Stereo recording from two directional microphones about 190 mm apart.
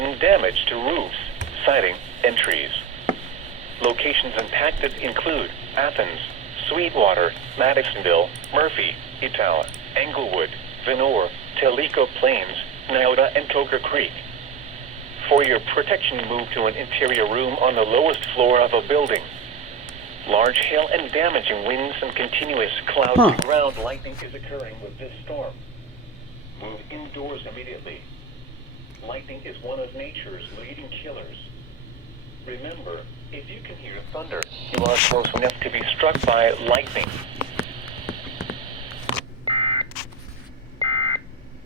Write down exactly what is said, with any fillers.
Damage to roofs, siding, and trees. Locations impacted include Athens, Sweetwater, Madisonville, Murphy, Etowah, Englewood, Venor, Tellico Plains, Niota, and Coker Creek. For your protection, move to an interior room on the lowest floor of a building. Large hail and damaging winds and continuous cloud huh. to ground lightning is occurring with this storm. Move indoors immediately. Lightning is one of nature's leading killers. Remember, if you can hear thunder, you are close enough to be struck by lightning.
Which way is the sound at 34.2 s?
10° right (ahead or behind).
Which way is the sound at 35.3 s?
35° right (ahead or behind).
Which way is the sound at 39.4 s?
30° right (ahead or behind).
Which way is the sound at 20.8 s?
35° right (ahead or behind).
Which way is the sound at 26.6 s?
30° left (ahead or behind).